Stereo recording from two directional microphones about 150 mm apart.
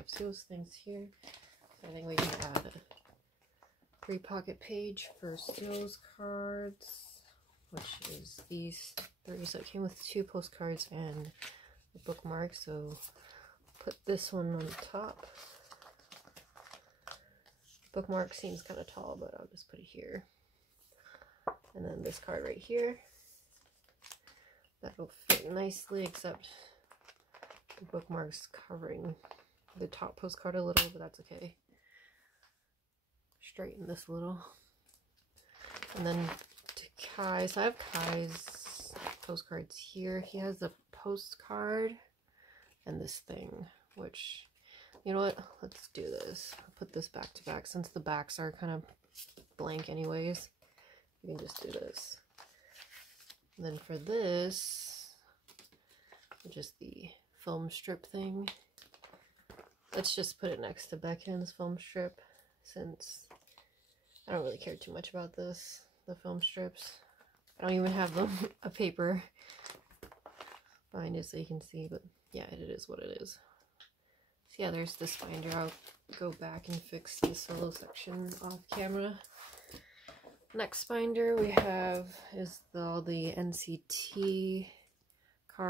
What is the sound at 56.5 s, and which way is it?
Speech, 30° right (ahead or behind).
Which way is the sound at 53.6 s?
40° right (ahead or behind).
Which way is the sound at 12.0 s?
30° right (ahead or behind).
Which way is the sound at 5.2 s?
35° left (ahead or behind).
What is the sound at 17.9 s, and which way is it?
Speech, 45° right (ahead or behind).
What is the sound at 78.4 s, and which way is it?
Speech, 45° right (ahead or behind).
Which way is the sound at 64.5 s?
25° right (ahead or behind).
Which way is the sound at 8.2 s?
20° left (ahead or behind).